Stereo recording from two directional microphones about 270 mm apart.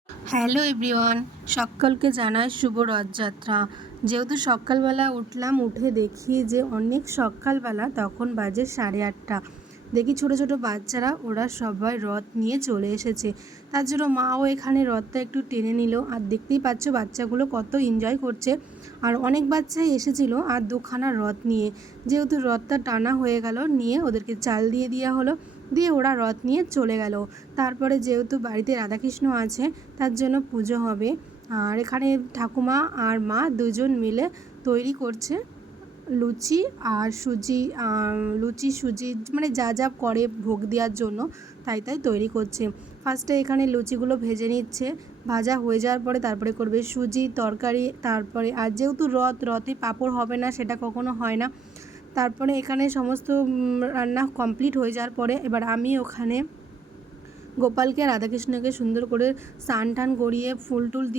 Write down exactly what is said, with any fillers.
Hello everyone, সকলকে জানাই শুভ রথযাত্রা। যেহেতু সকালবেলা উঠলাম, উঠে দেখি যে অনেক সকালবেলা, তখন বাজে সাড়ে আটটা। দেখি ছোট ছোট বাচ্চারা ওরা সবাই রথ নিয়ে চলে এসেছে। তার জন্য মাও এখানে রথটা একটু টেনে নিল। আর দেখতেই পাচ্ছ বাচ্চাগুলো কত এনজয় করছে। আর অনেক বাচ্চাই এসেছিলো আর দুখানা রথ নিয়ে। যেহেতু রথটা টানা হয়ে গেল, নিয়ে ওদেরকে চাল দিয়ে দেওয়া হলো, দিয়ে ওরা রথ নিয়ে চলে গেল। তারপরে যেহেতু বাড়িতে রাধাকৃষ্ণ আছে, তার জন্য পুজো হবে। আর এখানে ঠাকুমা আর মা দুজন মিলে তৈরি করছে লুচি আর সুজি, লুচি সুজি মানে যা যা করে ভোগ দেওয়ার জন্য, তাই তাই তৈরি করছে। ফার্স্টে এখানে লুচিগুলো ভেজে নিচ্ছে। ভাজা হয়ে যাওয়ার পরে তারপরে করবে সুজি তরকারি। তারপরে আর যেহেতু রথ রথে পাঁপড় হবে না, সেটা কখনো হয় না। তারপরে এখানে সমস্ত রান্না কমপ্লিট হয়ে যাওয়ার পরে এবার আমি ওখানে গোপালকে রাধাকৃষ্ণকে সুন্দর করে স্নান টান করিয়ে ফুল টুল দিয়ে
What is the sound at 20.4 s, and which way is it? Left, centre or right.
A woman's voice, centre.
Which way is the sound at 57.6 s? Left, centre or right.
Centre.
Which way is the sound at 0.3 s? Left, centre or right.
Right.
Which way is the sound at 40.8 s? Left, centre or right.
Centre.